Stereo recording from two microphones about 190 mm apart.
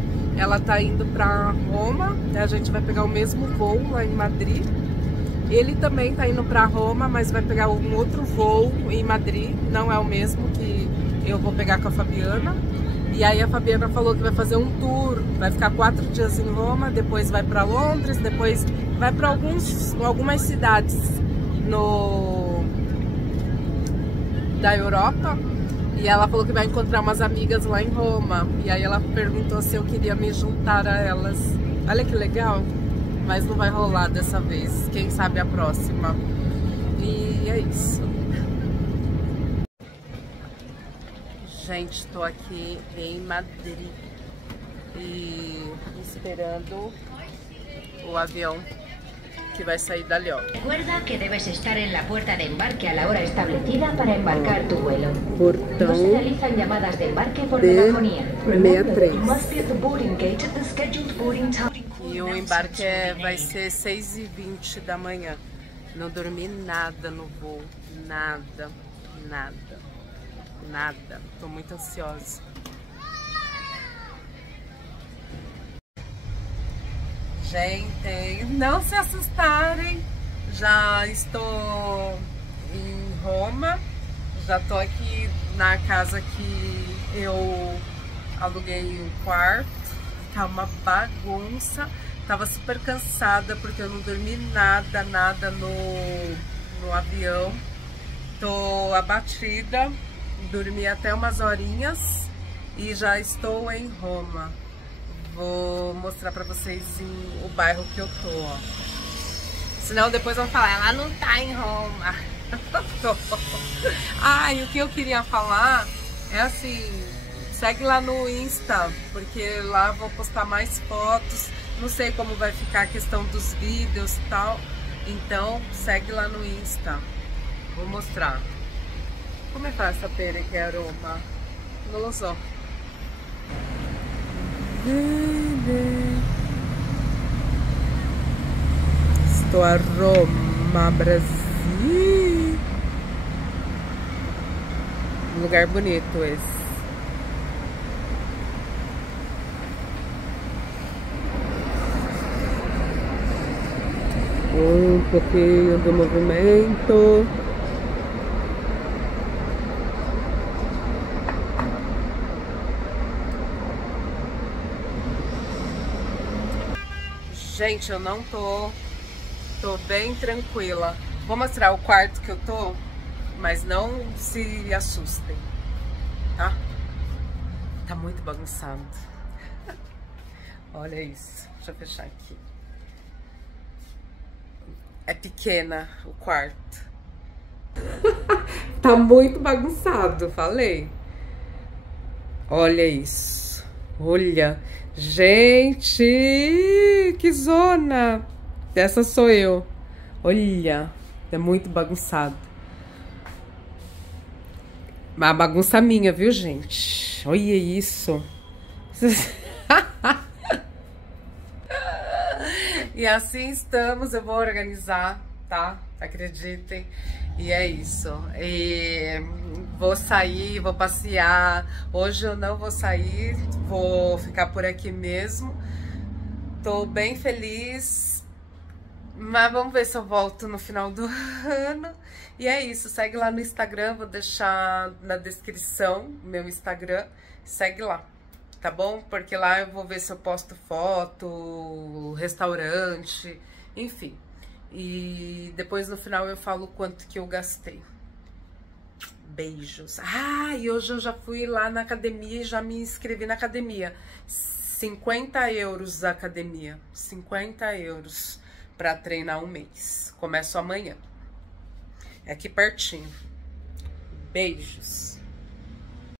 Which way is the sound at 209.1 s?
Centre (ahead or behind).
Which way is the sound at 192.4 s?
10° right (ahead or behind).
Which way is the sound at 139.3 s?
15° right (ahead or behind).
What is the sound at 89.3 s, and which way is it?
A woman's voice, centre (ahead or behind).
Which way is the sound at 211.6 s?
5° right (ahead or behind).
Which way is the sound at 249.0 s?
5° right (ahead or behind).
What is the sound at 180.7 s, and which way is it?
Speech, 15° right (ahead or behind).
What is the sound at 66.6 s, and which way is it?
Speech, 10° right (ahead or behind).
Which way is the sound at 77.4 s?
Centre (ahead or behind).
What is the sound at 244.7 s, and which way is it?
Speech, 10° right (ahead or behind).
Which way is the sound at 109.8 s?
Centre (ahead or behind).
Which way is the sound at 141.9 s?
15° right (ahead or behind).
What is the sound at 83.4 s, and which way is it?
Speech, 5° right (ahead or behind).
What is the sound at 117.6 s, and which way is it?
Speech, centre (ahead or behind).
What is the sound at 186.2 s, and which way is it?
Speech, centre (ahead or behind).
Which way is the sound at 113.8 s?
Centre (ahead or behind).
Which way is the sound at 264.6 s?
10° right (ahead or behind).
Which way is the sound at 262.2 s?
Centre (ahead or behind).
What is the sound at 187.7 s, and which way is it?
A woman's voice, 5° right (ahead or behind).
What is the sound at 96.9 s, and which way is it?
A woman's voice, 10° right (ahead or behind).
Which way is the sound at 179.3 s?
Centre (ahead or behind).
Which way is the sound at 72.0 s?
5° right (ahead or behind).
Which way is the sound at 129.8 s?
10° right (ahead or behind).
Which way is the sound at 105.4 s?
10° right (ahead or behind).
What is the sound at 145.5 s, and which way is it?
Speech, 10° right (ahead or behind).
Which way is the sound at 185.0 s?
15° right (ahead or behind).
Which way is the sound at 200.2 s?
10° left (ahead or behind).